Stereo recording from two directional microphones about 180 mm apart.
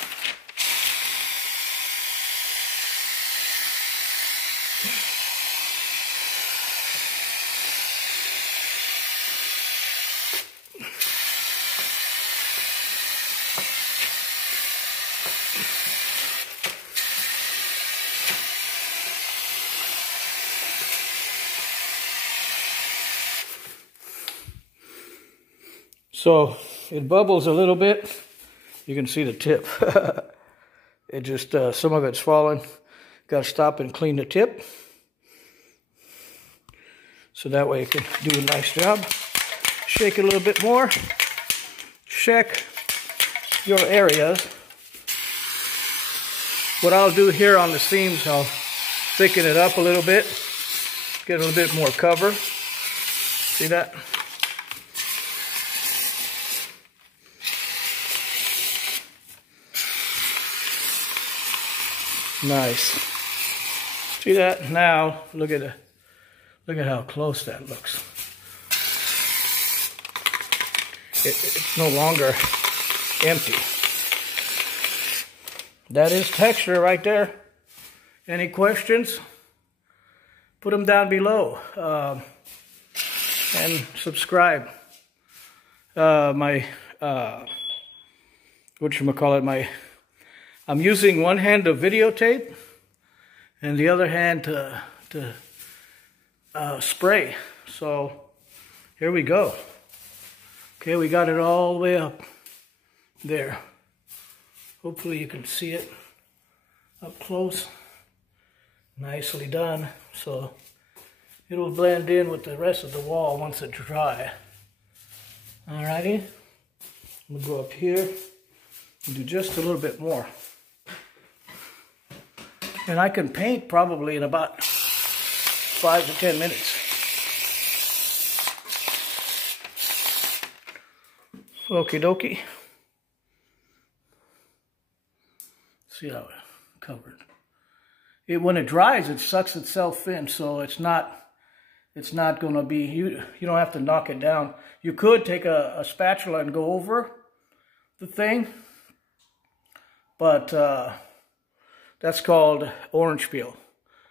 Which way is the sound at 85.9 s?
5° right (ahead or behind).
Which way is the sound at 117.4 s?
10° left (ahead or behind).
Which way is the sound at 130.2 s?
20° right (ahead or behind).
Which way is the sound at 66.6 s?
5° left (ahead or behind).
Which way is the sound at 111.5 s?
5° left (ahead or behind).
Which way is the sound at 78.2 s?
5° left (ahead or behind).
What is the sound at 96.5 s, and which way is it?
Speech, 5° left (ahead or behind).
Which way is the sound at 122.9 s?
10° right (ahead or behind).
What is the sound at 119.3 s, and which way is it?
Speech, centre (ahead or behind).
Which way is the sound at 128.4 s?
45° right (ahead or behind).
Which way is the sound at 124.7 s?
25° right (ahead or behind).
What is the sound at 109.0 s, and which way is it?
Speech, 10° left (ahead or behind).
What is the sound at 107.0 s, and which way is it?
Speech, 10° left (ahead or behind).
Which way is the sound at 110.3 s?
15° left (ahead or behind).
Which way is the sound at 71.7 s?
5° right (ahead or behind).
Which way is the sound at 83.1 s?
10° right (ahead or behind).